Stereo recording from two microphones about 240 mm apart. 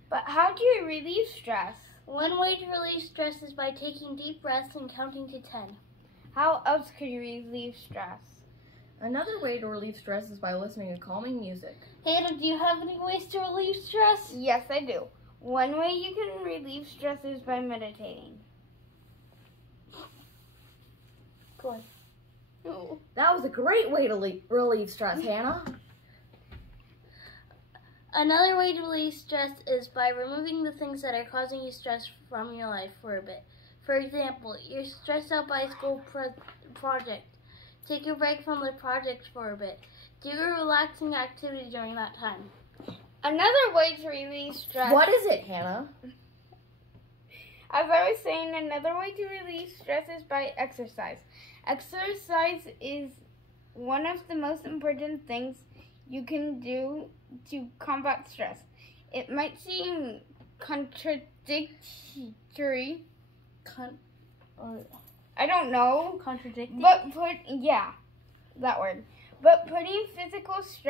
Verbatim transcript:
But how do you relieve stress? One way to relieve stress is by taking deep breaths and counting to ten. How else could you relieve stress? Another way to relieve stress is by listening to calming music. Hannah, do you have any ways to relieve stress? Yes, I do. One way you can relieve stress is by meditating. Go on. Oh. That was a great way to le- relieve stress, Hannah. Another way to relieve stress is by removing the things that are causing you stress from your life for a bit. For example, you're stressed out by a school pro- project. Take a break from the project for a bit. Do a relaxing activity during that time. Another way to relieve stress... What is it, Hannah? As I was saying, another way to relieve stress is by exercise. Exercise is one of the most important things you can do to combat stress. It might seem contradictory. Con- or I don't know. Contradicting? But put, yeah, that word. But putting physical stress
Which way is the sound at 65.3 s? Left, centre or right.
Centre.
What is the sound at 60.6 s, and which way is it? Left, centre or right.
A woman's voice, centre.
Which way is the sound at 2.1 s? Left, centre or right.
Centre.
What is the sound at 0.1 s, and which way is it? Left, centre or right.
A woman's voice, centre.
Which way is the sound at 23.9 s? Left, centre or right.
Centre.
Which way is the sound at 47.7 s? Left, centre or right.
Centre.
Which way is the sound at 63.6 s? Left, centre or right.
Centre.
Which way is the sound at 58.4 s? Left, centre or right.
Centre.